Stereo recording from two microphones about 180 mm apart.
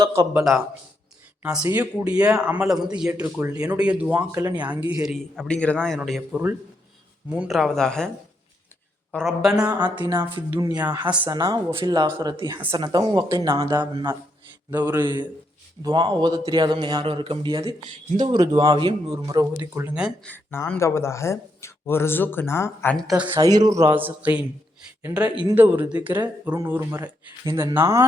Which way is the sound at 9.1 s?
Centre (ahead or behind).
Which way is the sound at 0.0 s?
15° right (ahead or behind).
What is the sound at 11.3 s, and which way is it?
Speech, 20° right (ahead or behind).